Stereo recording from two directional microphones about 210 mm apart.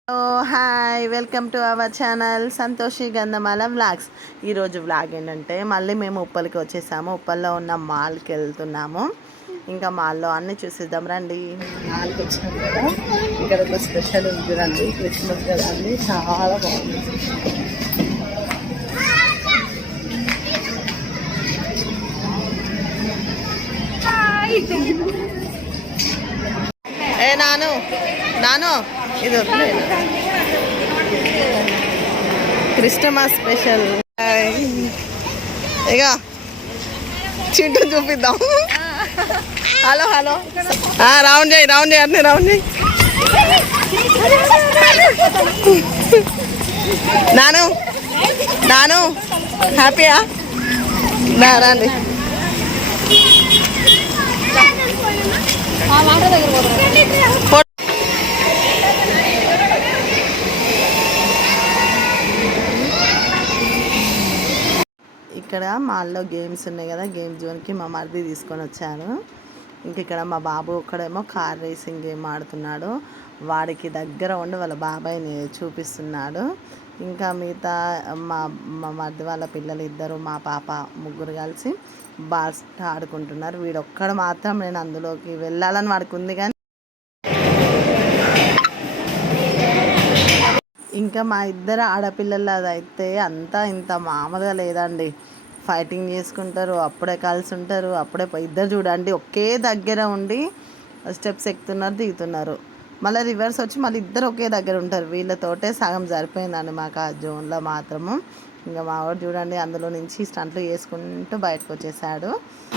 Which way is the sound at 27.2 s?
Centre (ahead or behind).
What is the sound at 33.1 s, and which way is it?
A woman's voice, 30° left (ahead or behind).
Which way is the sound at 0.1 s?
15° right (ahead or behind).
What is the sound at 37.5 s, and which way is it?
Speech, centre (ahead or behind).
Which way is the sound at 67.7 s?
15° right (ahead or behind).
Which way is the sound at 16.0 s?
10° right (ahead or behind).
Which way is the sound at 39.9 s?
5° left (ahead or behind).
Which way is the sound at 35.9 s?
Centre (ahead or behind).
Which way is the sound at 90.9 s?
15° right (ahead or behind).